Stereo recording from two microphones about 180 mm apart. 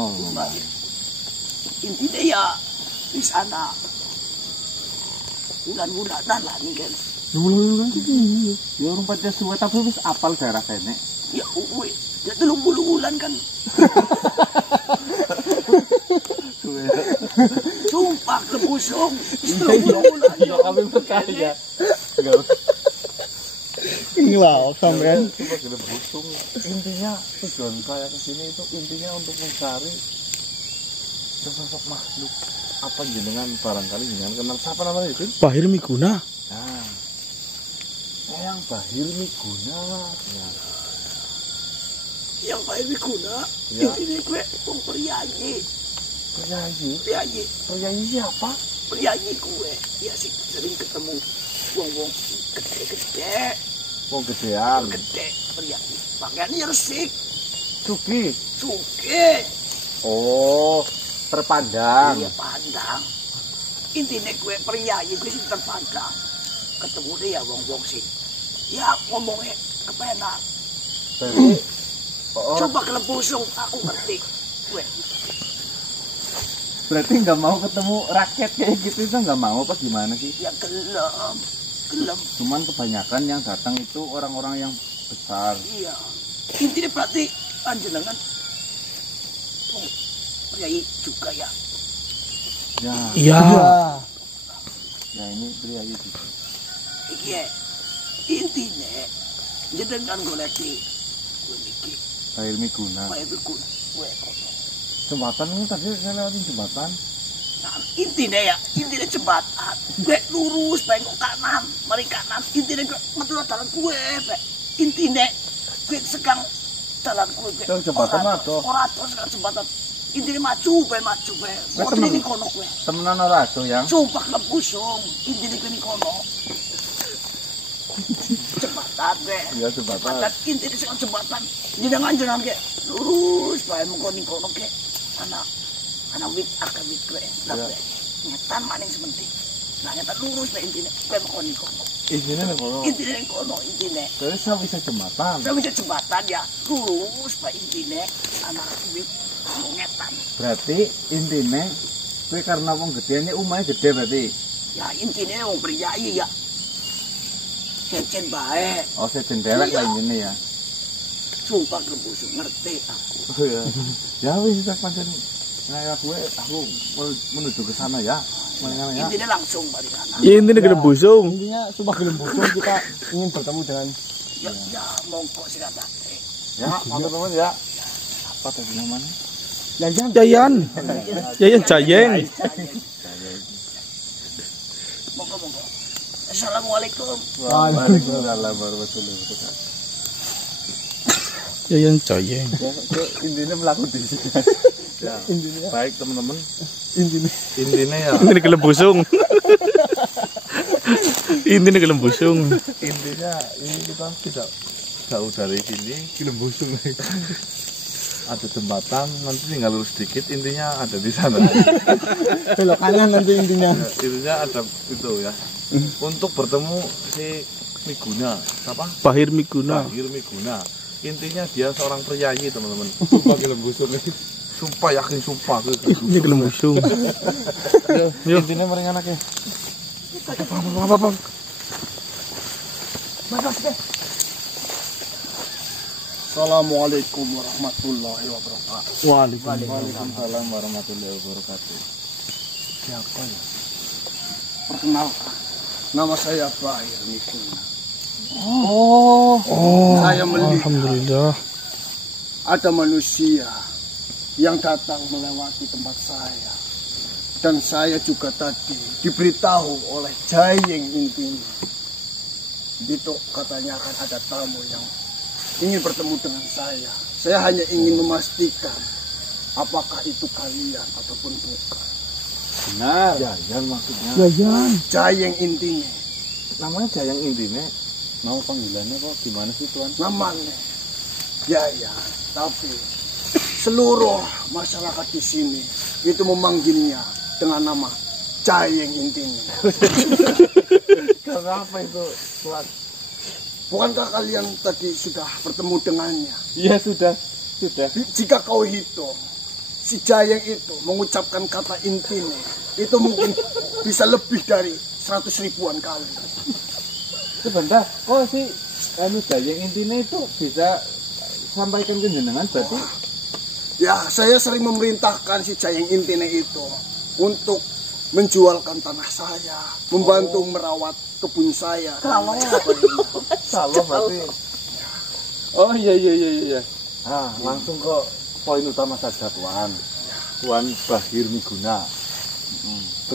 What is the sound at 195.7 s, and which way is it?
Cricket, 10° left (ahead or behind).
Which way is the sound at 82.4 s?
15° right (ahead or behind).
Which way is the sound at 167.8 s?
15° left (ahead or behind).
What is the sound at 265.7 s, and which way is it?
Cricket, 10° right (ahead or behind).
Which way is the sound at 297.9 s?
15° right (ahead or behind).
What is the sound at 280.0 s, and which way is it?
Cricket, 15° right (ahead or behind).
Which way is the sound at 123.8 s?
5° left (ahead or behind).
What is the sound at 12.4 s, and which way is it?
Speech, centre (ahead or behind).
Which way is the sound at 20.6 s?
25° right (ahead or behind).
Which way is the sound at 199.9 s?
20° left (ahead or behind).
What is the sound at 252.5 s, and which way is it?
Cricket, 10° right (ahead or behind).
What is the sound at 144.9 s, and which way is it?
Speech, 20° left (ahead or behind).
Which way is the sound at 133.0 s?
5° left (ahead or behind).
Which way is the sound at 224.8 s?
Centre (ahead or behind).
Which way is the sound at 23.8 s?
45° left (ahead or behind).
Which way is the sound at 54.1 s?
10° left (ahead or behind).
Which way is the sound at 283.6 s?
15° right (ahead or behind).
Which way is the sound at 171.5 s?
30° left (ahead or behind).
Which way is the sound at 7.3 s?
25° left (ahead or behind).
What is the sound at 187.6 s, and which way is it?
Cricket, 25° left (ahead or behind).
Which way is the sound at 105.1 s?
15° left (ahead or behind).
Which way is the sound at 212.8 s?
30° left (ahead or behind).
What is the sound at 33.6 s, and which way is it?
Speech, 10° left (ahead or behind).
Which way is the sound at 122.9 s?
15° right (ahead or behind).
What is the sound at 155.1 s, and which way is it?
Speech, centre (ahead or behind).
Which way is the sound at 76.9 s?
10° right (ahead or behind).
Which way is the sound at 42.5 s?
Centre (ahead or behind).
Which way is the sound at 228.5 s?
35° left (ahead or behind).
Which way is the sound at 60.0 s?
20° right (ahead or behind).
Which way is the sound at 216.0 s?
5° left (ahead or behind).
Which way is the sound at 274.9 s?
15° right (ahead or behind).